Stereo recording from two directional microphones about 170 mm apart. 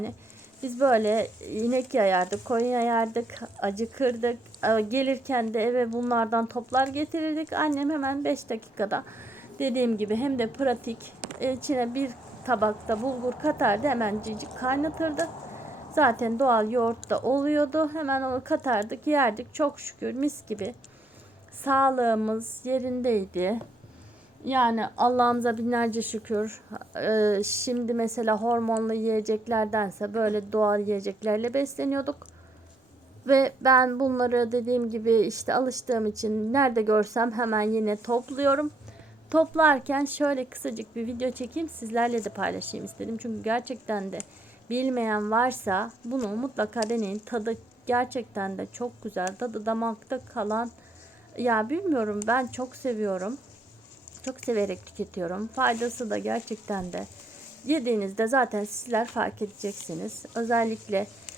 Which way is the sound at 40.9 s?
10° right (ahead or behind).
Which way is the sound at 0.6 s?
15° right (ahead or behind).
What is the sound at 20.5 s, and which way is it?
A woman's voice, 15° right (ahead or behind).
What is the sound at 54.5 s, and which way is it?
Speech, 10° right (ahead or behind).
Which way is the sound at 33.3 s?
20° right (ahead or behind).